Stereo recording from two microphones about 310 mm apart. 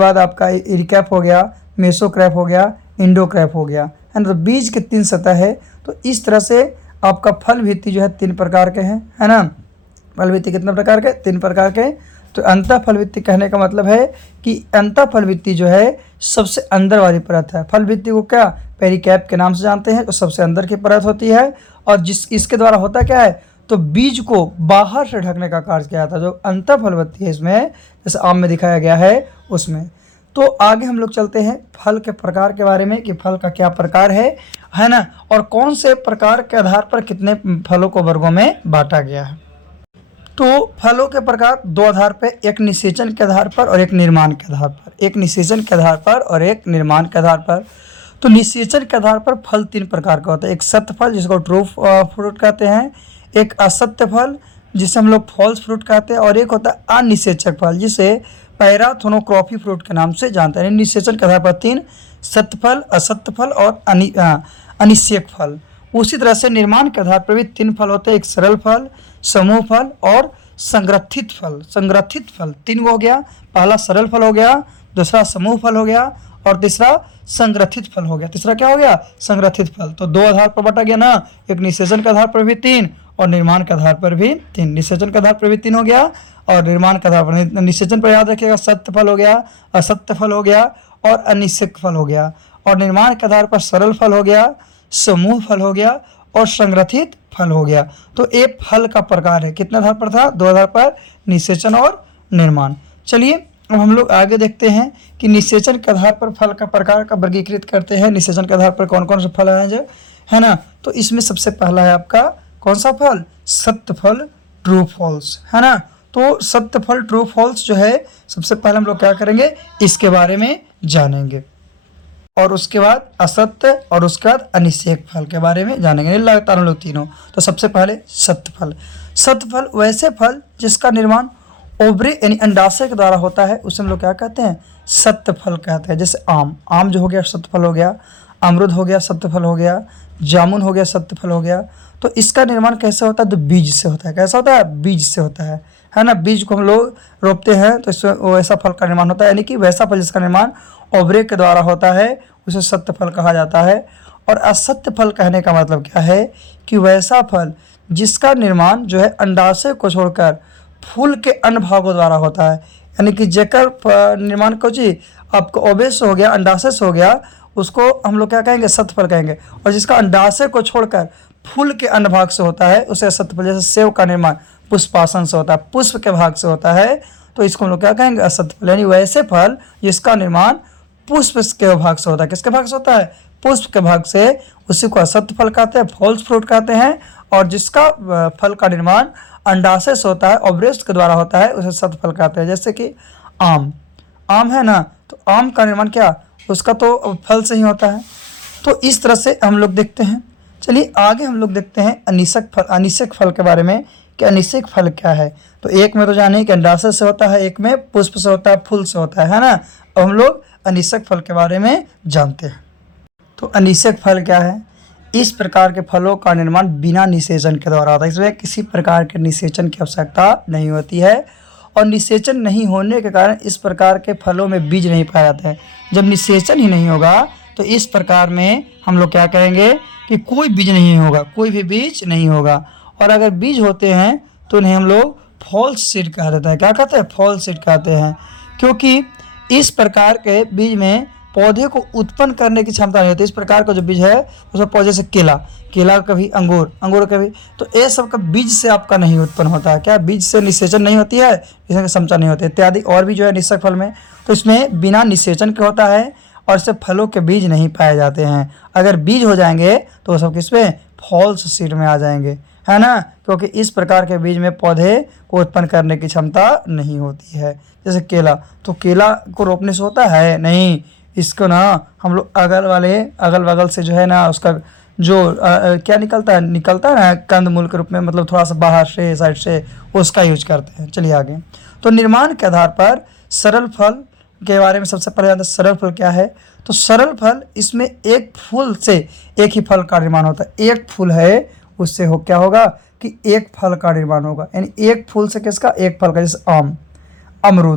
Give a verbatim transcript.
बाद आपका इरिकैप हो गया, मेसोक्रैप हो गया, इंडोक्रैप हो गया, है ना। तो बीज के तीन सतह है। तो इस तरह से आपका फल भित्ति जो है तीन प्रकार के हैं, है ना। फल भित्ति कितने प्रकार के? तीन प्रकार के। तो अंतः फल भित्ति कहने का मतलब है कि अंतः फल भित्ति जो है सबसे अंदर वाली परत है। फल भित्ति को क्या पेरिकैप के नाम से जानते हैं, तो सबसे अंदर की परत होती है। और जिस इसके द्वारा होता क्या है, तो बीज को बाहर से ढकने का कार्य किया जाता है। जो अंतः फल भित्ति है इसमें, जैसे आम में दिखाया गया है उसमें। तो आगे हम लोग चलते हैं फल के प्रकार के बारे में कि फल का क्या प्रकार है, है ना, और कौन से प्रकार के आधार पर कितने फलों को वर्गों में बांटा गया है। तो फलों के प्रकार दो आधार पर, एक निषेचन के आधार पर और एक निर्माण के आधार पर। एक निषेचन के आधार पर और एक निर्माण के आधार पर। तो निषेचन के आधार पर फल तीन प्रकार का होता है। एक सत्य फल जिसको ट्रू फ्रूट कहते हैं, एक असत्य फल जिसे हम लोग फॉल्स फ्रूट कहते हैं, और एक होता है अनिषेचक फल जिसे पैराथोनोक्रॉफी फ्रूट के नाम से जानते हैं। निषेचन के आधार पर तीन, सत्य फल, असत्य फल और अनि अनिषेक फल। उसी तरह से निर्माण के आधार पर भी तीन फल होते हैं, एक सरल फल, समूह फल और संग्रथित फल। संग्रथित फल तीन हो गया, पहला सरल फल हो गया, दूसरा समूह फल हो गया और तीसरा संग्रथित फल हो गया। तीसरा क्या हो गया? संग्रथित फल। तो दो आधार पर बांटा गया ना, एक निषेचन के आधार पर भी तीन और निर्माण के आधार पर भी तीन। निषेचन के आधार पर भी तीन हो गया और निर्माण के आधार पर, निषेचन पर याद रखिएगा सत्य फल हो गया, असत्य फल हो गया और अनिषेक फल हो गया, और निर्माण के आधार पर सरल फल हो गया, समूह फल हो गया और संग्रथित फल हो गया। तो एक फल का प्रकार है, कितने आधार पर था? दो आधार पर, निषेचन और निर्माण। चलिए अब हम लोग आगे देखते हैं कि निषेचन के आधार पर फल का प्रकार का वर्गीकृत करते हैं। निषेचन के आधार पर कौन कौन से फल हैं जो, है ना। तो इसमें सबसे पहला है आपका कौन सा फल? सत्य फल, ट्रू फॉल्स, है ना। तो सत्य फल, ट्रू फॉल्स जो है सबसे पहले हम लोग क्या करेंगे, इसके बारे में जानेंगे, और उसके बाद असत्य और उसके बाद अनिषेक फल के बारे में जानेंगे। लगातार हम लोग तीनों। तो सबसे पहले सत्य फल। सत्य फल वैसे फल जिसका निर्माण ओवरी यानी अंडाशय के द्वारा होता है, उसे हम लोग क्या कहते हैं? सत्य फल कहते हैं। जैसे आम, आम जो हो गया सत्य फल हो गया, अमरूद हो गया सत्य फल हो गया, जामुन हो गया सत्य फल हो गया। तो इसका निर्माण कैसे होता है? तो बीज से होता है। कैसा होता है? बीज से होता है, है ना। बीज को हम लोग रोपते हैं तो इसमें वैसा फल का निर्माण होता है, यानी कि वैसा फल जिसका निर्माण ओवरे के द्वारा होता है उसे सत्य फल कहा जाता है। और असत्य फल कहने का मतलब क्या है कि वैसा फल जिसका निर्माण जो है अंडाशय को छोड़कर फूल के अन्य भागों द्वारा होता है, यानी कि जेकर निर्माण को जी आपको ओवे से हो गया, अंडाशय से हो गया, उसको हम लोग क्या कहेंगे? सत्य फल कहेंगे। और जिसका अंडाशय को छोड़कर फूल के अन्य भाग से होता है उसे असत्य फल। जैसे सेव का निर्माण पुष्पासन से होता है, पुष्प के भाग से होता है, तो इसको हम लोग क्या कहेंगे? असत्य फल। यानी वैसे फल जिसका निर्माण पुष्प के भाग से होता है। किसके भाग से होता है? पुष्प के भाग से, उसी को असत्य फल कहते हैं, फॉल्स फ्रूट कहते हैं। और जिसका फल का निर्माण अंडाशय से होता है, ओवरेस्ट के द्वारा होता है, उसे सत्य फल कहते हैं। जैसे कि आम, आम है ना, तो आम का निर्माण क्या? उसका तो फल से ही होता है। तो इस तरह से हम लोग देखते हैं। चलिए आगे हम लोग देखते हैं अनिषेक फल। अनिषेक फल के बारे में कि अनिषेक फल क्या है। तो एक में तो जाने कि अंडाशय से होता है, एक में पुष्प से होता है, फूल से होता है, है ना। अब हम लोग अनिषेक फल के बारे में जानते हैं। तो अनिषेक फल क्या है? इस प्रकार के फलों का निर्माण बिना निषेचन के द्वारा होता है। इसमें किसी प्रकार के निषेचन की आवश्यकता नहीं होती है, और निषेचन नहीं होने के कारण इस प्रकार के फलों में बीज नहीं पाए जाते हैं। जब निषेचन ही नहीं होगा तो इस प्रकार में हम लोग क्या करेंगे कि कोई बीज नहीं होगा, कोई भी बीज नहीं होगा। और अगर बीज होते हैं तो उन्हें हम लोग फॉल्स सीड कहा जाता है। क्या कहते हैं? फॉल्स सीड कहते हैं, क्योंकि इस प्रकार के बीज में पौधे को उत्पन्न करने की क्षमता नहीं होती। इस प्रकार का जो बीज है उसमें पौधे से केला, केला कभी अंगूर, अंगूर कभी, तो ये सब का बीज से आपका नहीं उत्पन्न होता है। क्या? बीज से निषेचन नहीं होती है, इसमें क्षमता नहीं होती इत्यादि। और भी जो है निषेक फल में, तो इसमें बिना निषेचन के होता है और इससे फलों के बीज नहीं पाए जाते हैं। अगर बीज हो जाएंगे तो वो सब किसमें? फॉल्स सीड में आ जाएंगे, है ना, क्योंकि इस प्रकार के बीज में पौधे को उत्पन्न करने की क्षमता नहीं होती है। जैसे केला, तो केला को रोपने से होता है नहीं, इसको ना हम लोग अगल वाले अगल बगल से जो है ना उसका जो आ, क्या निकलता है निकलता है ना कंद मूल के रूप में, मतलब थोड़ा सा बाहर से साइड से उसका यूज करते हैं। चलिए आगे। तो निर्माण के आधार पर सरल फल के बारे में सबसे पहले जानते हैं। सरल फल क्या है? तो सरल फल, इसमें एक फूल से एक ही फल का निर्माण होता है। एक फूल है उससे हो क्या होगा कि एक फल का निर्माण होगा, यानी एक फूल से किसका? एक फल का। जैसे आम, अमरूद,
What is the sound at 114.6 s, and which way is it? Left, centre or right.
Speech, centre.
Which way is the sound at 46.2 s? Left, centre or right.
Centre.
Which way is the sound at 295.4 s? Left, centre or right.
Centre.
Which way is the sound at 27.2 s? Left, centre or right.
Centre.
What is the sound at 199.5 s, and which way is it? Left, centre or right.
Speech, centre.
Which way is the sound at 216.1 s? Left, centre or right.
Left.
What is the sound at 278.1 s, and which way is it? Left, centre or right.
Speech, centre.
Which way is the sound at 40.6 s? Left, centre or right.
Centre.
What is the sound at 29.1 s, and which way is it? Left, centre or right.
Speech, centre.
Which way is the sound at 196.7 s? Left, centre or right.
Centre.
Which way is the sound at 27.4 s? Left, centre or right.
Centre.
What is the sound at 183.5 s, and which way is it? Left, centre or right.
Speech, centre.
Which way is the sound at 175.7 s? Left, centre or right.
Centre.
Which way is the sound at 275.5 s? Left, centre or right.
Centre.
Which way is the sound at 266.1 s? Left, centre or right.
Left.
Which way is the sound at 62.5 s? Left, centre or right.
Centre.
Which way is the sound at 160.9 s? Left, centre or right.
Centre.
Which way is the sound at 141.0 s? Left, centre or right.
Centre.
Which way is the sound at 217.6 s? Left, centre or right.
Left.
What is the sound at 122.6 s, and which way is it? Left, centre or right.
A man's voice, centre.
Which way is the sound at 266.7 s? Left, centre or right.
Centre.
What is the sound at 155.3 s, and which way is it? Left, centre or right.
Speech, left.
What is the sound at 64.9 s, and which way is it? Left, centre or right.
Speech, centre.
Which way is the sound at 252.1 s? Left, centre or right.
Centre.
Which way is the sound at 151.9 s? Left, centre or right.
Centre.